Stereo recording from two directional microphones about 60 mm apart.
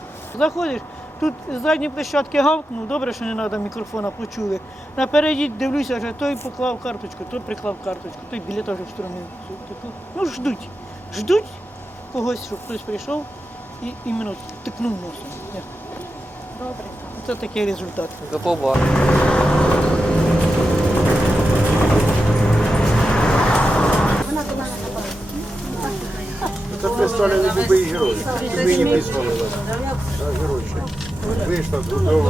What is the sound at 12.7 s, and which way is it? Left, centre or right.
Speech, centre.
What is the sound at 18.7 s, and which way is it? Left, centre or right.
Speech, centre.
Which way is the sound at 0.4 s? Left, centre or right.
Centre.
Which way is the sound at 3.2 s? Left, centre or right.
Centre.